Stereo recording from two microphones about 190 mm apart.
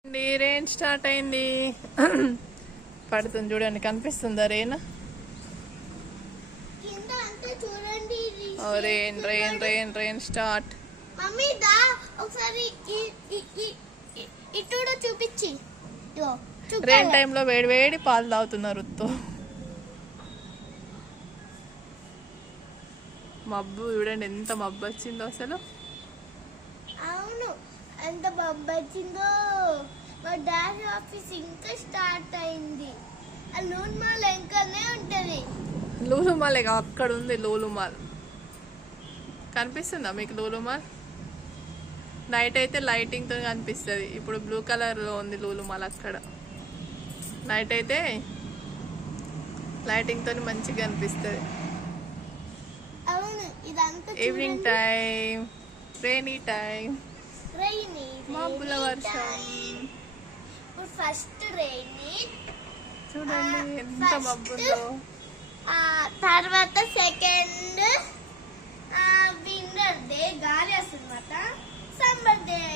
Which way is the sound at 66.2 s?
5° right (ahead or behind).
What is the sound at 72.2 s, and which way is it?
Children playing, 70° left (ahead or behind).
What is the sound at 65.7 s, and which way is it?
Babbling, 25° right (ahead or behind).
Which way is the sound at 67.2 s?
50° left (ahead or behind).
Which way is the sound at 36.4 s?
10° left (ahead or behind).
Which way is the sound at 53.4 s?
55° right (ahead or behind).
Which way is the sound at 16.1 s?
60° right (ahead or behind).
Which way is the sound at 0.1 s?
5° left (ahead or behind).